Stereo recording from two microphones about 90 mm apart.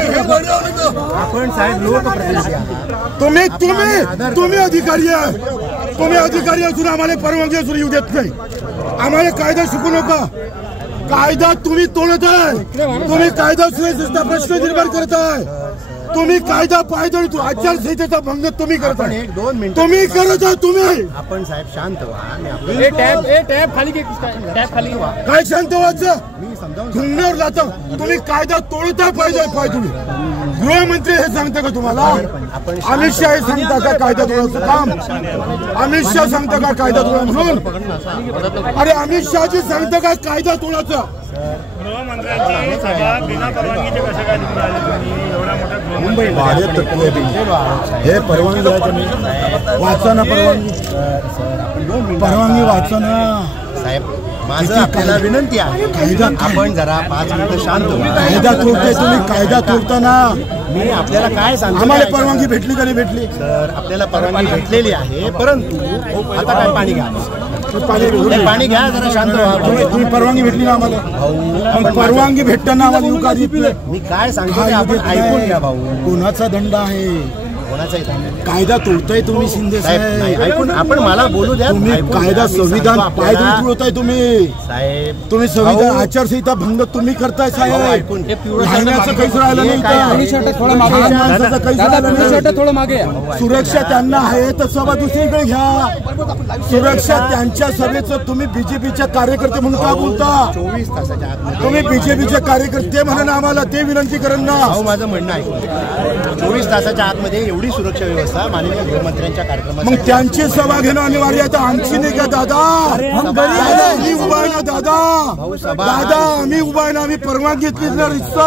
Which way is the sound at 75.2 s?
10° right (ahead or behind).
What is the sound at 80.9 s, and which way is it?
A man's voice, 15° right (ahead or behind).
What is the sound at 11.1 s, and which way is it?
Speech, 5° right (ahead or behind).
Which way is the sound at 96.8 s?
20° right (ahead or behind).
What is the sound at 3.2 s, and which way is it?
A man's voice, centre (ahead or behind).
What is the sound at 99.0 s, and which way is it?
A man's voice, centre (ahead or behind).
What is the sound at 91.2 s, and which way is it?
Speech, 60° left (ahead or behind).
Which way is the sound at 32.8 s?
5° left (ahead or behind).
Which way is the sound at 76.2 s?
5° left (ahead or behind).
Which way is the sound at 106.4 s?
10° right (ahead or behind).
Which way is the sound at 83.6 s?
5° right (ahead or behind).